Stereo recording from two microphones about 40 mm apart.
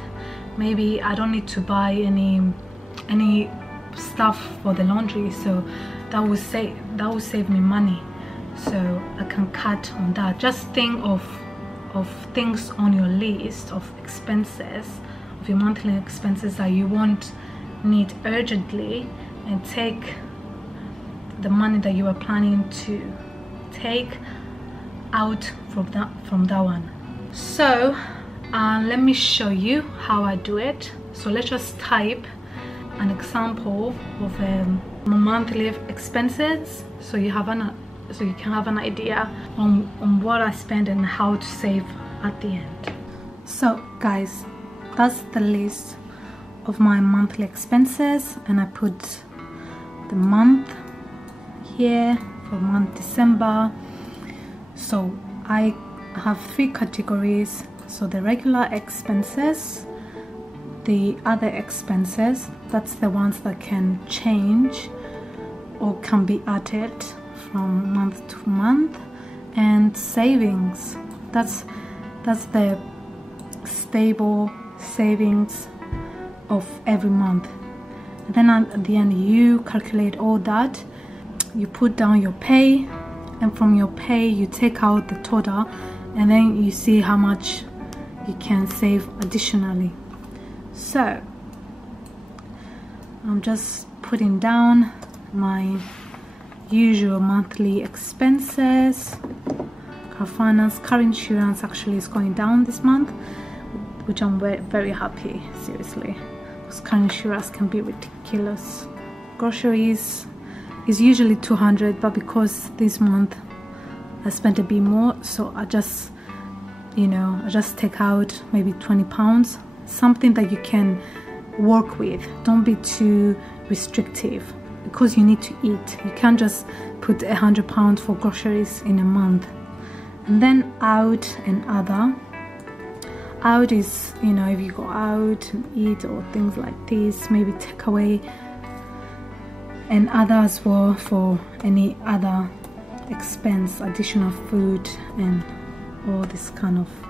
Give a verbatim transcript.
maybe I don't need to buy any any stuff for the laundry, so that will save that will save me money. So I can cut on that. Just think of of things on your list of expenses, of your monthly expenses that you won't need urgently, and take the money that you are planning to take out from that from that one. So uh, let me show you how I do it. So let's just type an example of um, monthly expenses, so you have an so you can have an idea on, on what I spend and how to save at the end. So guys, that's the list of my monthly expenses, and I put the month here for month December. So I have three categories. So the regular expenses, the other expenses, that's the ones that can change or can be added from month to month, and savings, that's that's the stable savings of every month. And then at the end you calculate all that, you put down your pay, and from your pay you take out the total, and then you see how much you can save additionally. So I'm just putting down my usual monthly expenses. Car finance, car insurance actually is going down this month, which I'm very happy, seriously, because car insurance can be ridiculous. Groceries is usually two hundred, but because this month I spent a bit more, so I just, you know, I just take out maybe twenty pounds, something that you can work with. Don't be too restrictive, because you need to eat. You can't just put a hundred pounds for groceries in a month. And then out and other. Out is, you know, if you go out and eat or things like this, maybe take away, and other as well for any other expense, additional food and all this kind of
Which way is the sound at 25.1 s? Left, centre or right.
Centre.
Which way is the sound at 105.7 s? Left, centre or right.
Centre.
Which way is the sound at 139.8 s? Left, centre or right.
Right.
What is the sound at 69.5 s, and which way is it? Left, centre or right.
Speech, centre.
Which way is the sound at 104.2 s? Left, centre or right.
Centre.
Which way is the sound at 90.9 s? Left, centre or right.
Centre.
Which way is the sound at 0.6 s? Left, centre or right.
Centre.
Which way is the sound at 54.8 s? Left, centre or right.
Centre.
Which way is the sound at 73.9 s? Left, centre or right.
Centre.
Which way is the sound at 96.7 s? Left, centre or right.
Right.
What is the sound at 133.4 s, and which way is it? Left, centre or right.
A woman's voice, right.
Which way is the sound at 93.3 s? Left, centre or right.
Right.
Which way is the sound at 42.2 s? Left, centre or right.
Centre.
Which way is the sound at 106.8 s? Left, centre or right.
Centre.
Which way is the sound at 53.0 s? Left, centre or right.
Centre.